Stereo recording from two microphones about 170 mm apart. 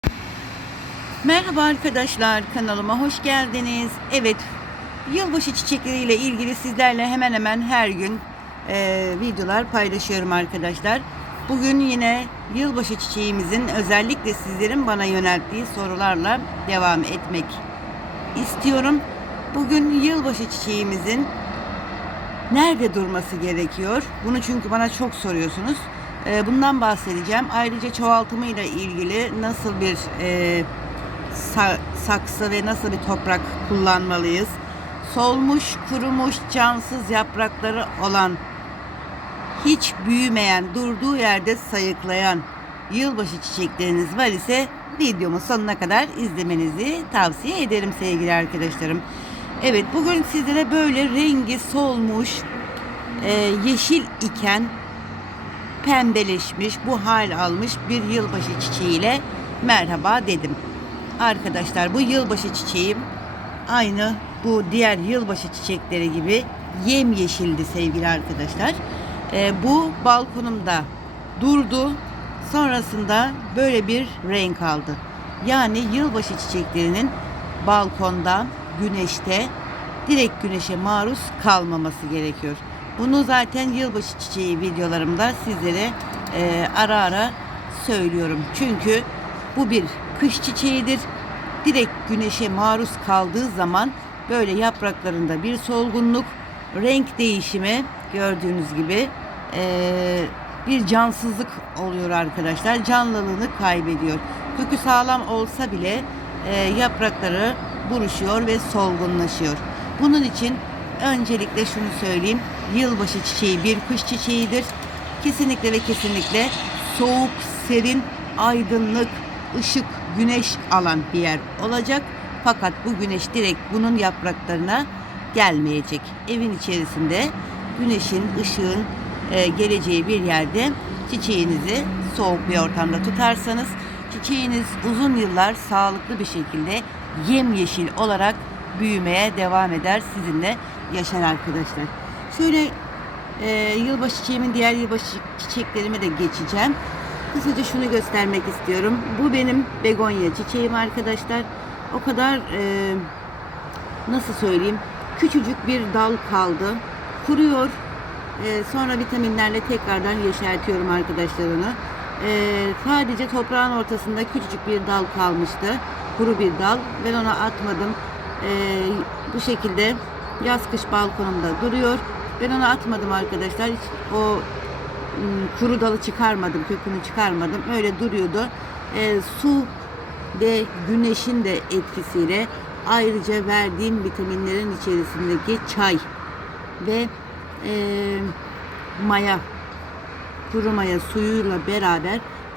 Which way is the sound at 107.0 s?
5° right (ahead or behind).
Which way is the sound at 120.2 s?
Centre (ahead or behind).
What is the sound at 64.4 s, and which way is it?
Speech, 5° right (ahead or behind).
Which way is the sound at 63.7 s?
Centre (ahead or behind).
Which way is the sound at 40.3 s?
10° right (ahead or behind).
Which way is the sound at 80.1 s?
5° right (ahead or behind).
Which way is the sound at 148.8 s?
10° left (ahead or behind).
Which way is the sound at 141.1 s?
10° left (ahead or behind).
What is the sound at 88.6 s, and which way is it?
Speech, 10° right (ahead or behind).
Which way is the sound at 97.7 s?
10° right (ahead or behind).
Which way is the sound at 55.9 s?
10° right (ahead or behind).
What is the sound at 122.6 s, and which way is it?
Speech, 10° right (ahead or behind).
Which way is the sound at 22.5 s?
10° right (ahead or behind).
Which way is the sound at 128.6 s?
10° right (ahead or behind).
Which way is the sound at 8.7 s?
20° right (ahead or behind).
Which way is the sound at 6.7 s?
10° right (ahead or behind).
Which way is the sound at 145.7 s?
5° right (ahead or behind).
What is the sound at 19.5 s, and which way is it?
Speech, 10° right (ahead or behind).